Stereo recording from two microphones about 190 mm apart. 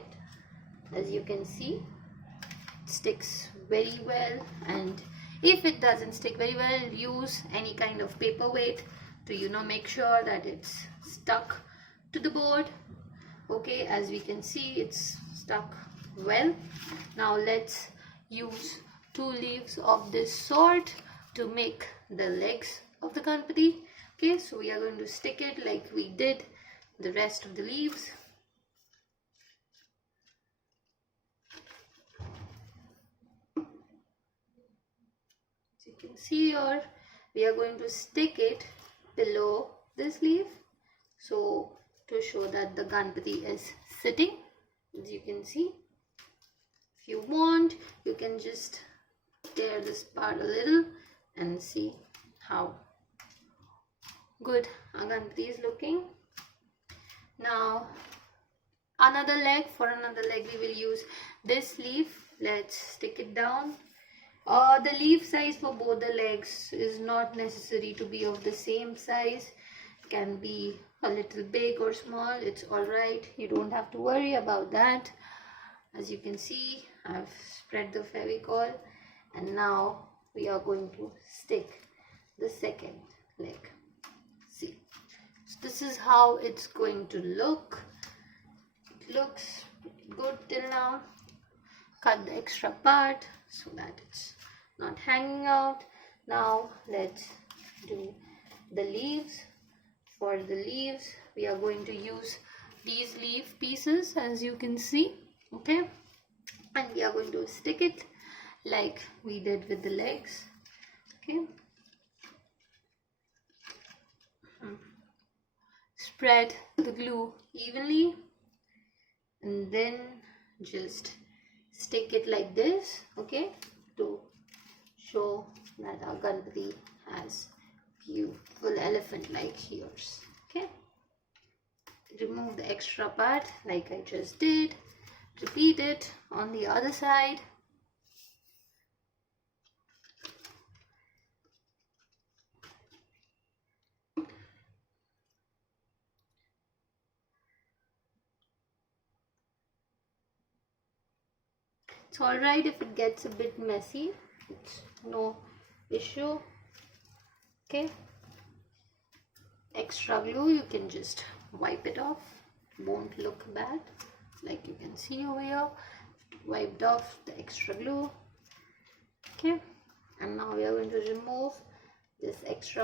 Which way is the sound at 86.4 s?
75° left (ahead or behind).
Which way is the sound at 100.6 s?
5° left (ahead or behind).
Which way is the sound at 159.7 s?
65° left (ahead or behind).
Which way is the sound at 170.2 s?
70° left (ahead or behind).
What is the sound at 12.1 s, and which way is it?
Speech, 80° left.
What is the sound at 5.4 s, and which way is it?
A woman's voice, 70° left (ahead or behind).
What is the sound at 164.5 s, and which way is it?
Speech, 75° left (ahead or behind).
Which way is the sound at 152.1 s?
80° left.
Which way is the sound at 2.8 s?
65° left (ahead or behind).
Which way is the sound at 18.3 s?
70° left (ahead or behind).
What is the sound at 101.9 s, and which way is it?
A woman's voice, 70° left (ahead or behind).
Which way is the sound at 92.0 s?
70° left (ahead or behind).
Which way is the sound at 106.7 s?
60° left (ahead or behind).